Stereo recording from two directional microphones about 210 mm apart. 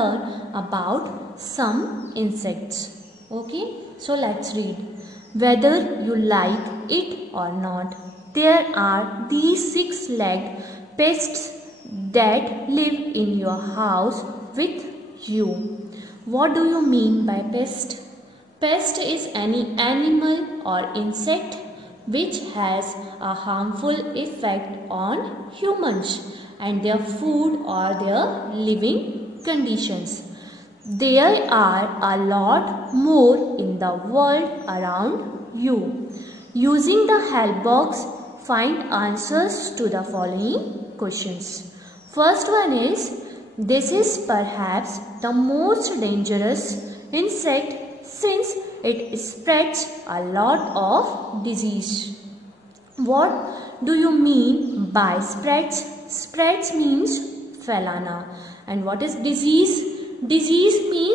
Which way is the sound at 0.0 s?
20° right (ahead or behind).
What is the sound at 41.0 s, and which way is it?
A woman's voice, 15° right (ahead or behind).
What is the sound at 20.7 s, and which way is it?
A woman's voice, 20° right (ahead or behind).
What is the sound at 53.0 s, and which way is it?
A woman's voice, 15° right (ahead or behind).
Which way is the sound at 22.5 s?
25° right (ahead or behind).